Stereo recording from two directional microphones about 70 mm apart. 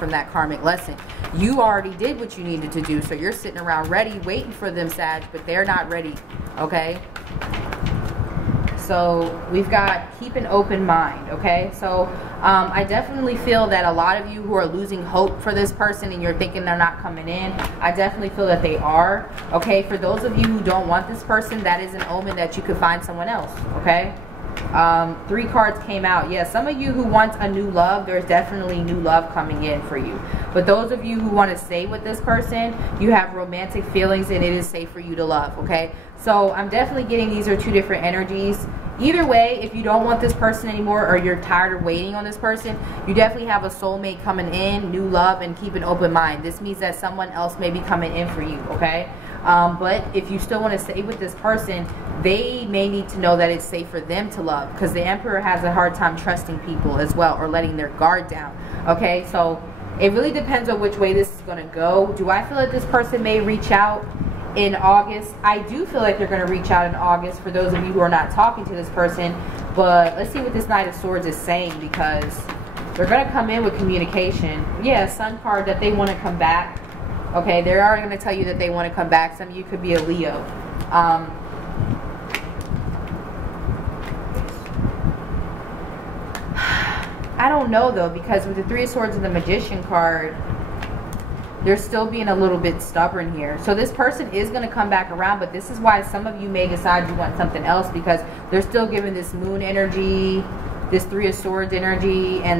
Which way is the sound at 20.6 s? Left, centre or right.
Right.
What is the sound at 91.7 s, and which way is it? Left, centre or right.
A woman's voice, right.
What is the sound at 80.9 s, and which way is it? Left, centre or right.
A woman's voice, right.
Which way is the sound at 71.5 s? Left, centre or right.
Right.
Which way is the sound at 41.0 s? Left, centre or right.
Right.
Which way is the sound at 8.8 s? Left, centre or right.
Right.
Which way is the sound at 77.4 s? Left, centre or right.
Right.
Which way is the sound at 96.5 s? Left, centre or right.
Right.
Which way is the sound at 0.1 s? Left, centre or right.
Right.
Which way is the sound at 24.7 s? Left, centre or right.
Right.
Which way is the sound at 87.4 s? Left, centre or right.
Right.